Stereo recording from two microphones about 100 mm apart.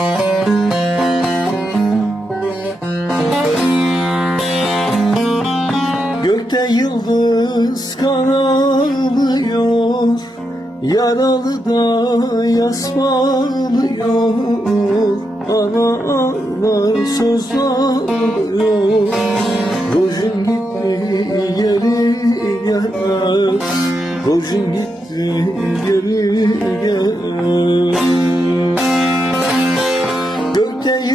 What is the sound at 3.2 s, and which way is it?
Music, centre (ahead or behind).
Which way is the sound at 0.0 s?
5° right (ahead or behind).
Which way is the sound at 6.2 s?
45° left (ahead or behind).